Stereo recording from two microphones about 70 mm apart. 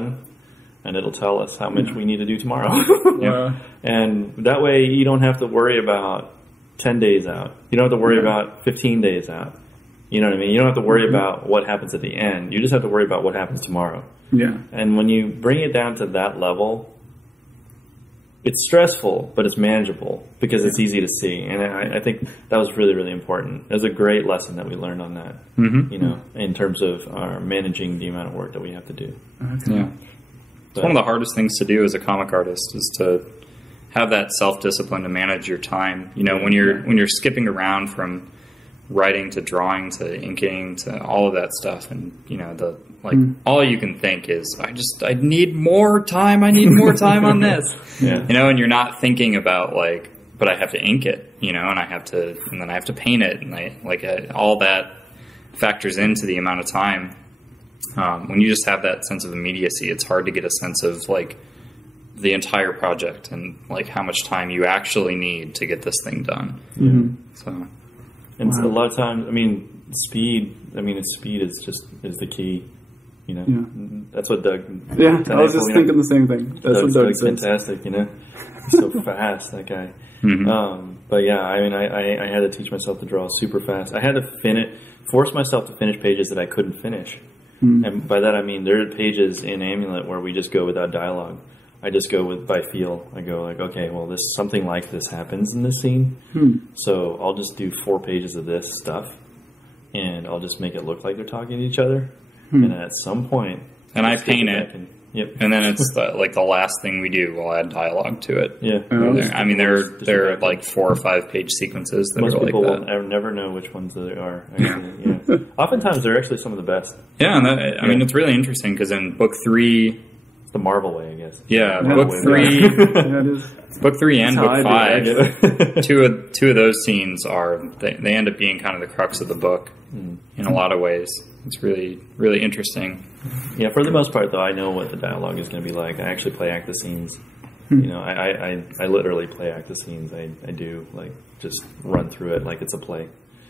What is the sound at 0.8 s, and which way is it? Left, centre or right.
A man's voice, left.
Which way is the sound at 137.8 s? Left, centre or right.
Left.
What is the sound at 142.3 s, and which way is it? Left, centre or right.
A man's voice, left.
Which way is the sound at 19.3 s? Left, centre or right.
Left.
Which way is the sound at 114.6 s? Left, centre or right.
Right.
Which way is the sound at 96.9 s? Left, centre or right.
Left.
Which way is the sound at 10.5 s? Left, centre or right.
Centre.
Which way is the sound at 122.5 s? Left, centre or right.
Left.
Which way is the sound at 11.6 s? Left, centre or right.
Left.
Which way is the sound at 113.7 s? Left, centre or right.
Left.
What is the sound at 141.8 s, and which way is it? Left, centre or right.
Speech, centre.